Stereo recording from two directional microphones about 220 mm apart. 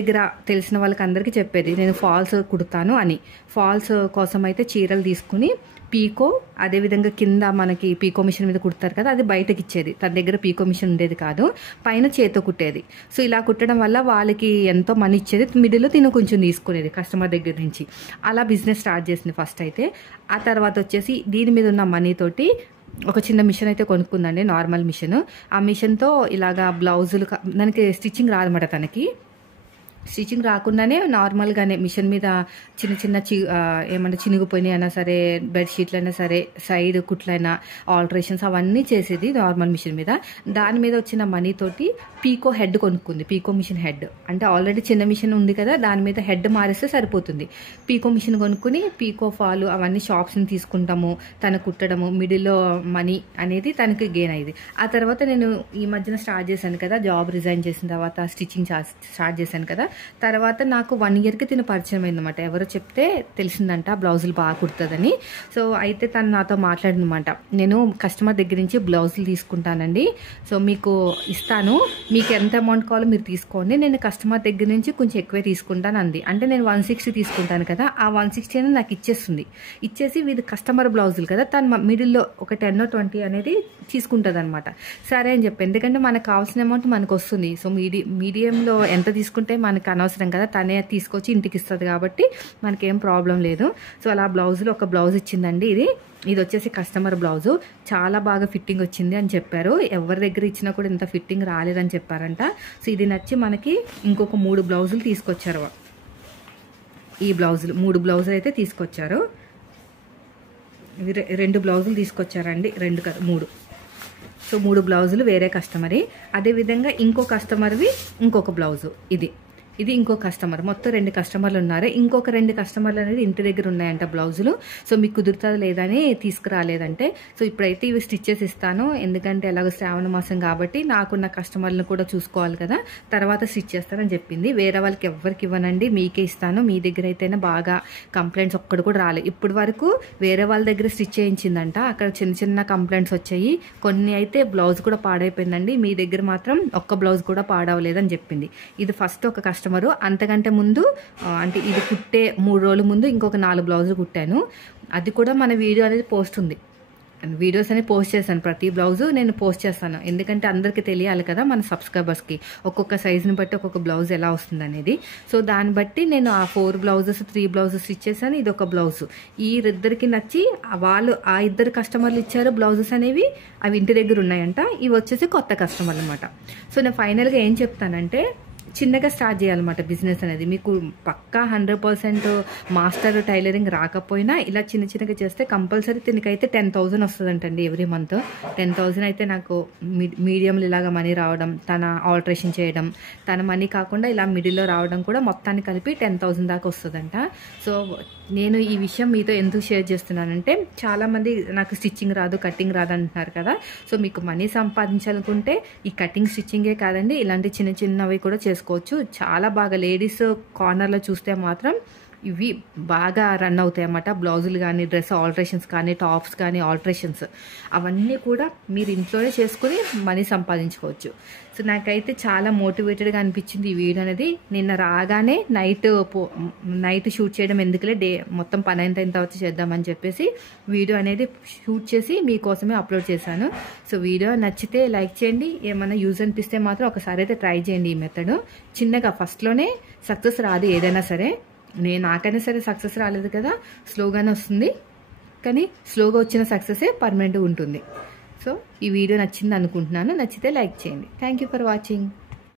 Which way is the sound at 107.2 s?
50° right (ahead or behind).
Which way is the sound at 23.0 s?
50° right (ahead or behind).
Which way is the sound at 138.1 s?
50° right (ahead or behind).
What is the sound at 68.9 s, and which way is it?
Speech, 45° right (ahead or behind).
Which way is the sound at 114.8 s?
50° right (ahead or behind).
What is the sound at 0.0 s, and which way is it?
Speech, 45° right (ahead or behind).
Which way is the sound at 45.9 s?
40° right (ahead or behind).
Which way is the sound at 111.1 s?
50° right (ahead or behind).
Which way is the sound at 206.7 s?
45° right (ahead or behind).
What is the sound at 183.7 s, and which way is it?
Speech, 45° right (ahead or behind).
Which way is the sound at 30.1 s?
45° right (ahead or behind).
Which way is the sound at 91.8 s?
50° right (ahead or behind).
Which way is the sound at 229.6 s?
45° right (ahead or behind).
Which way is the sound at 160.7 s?
45° right (ahead or behind).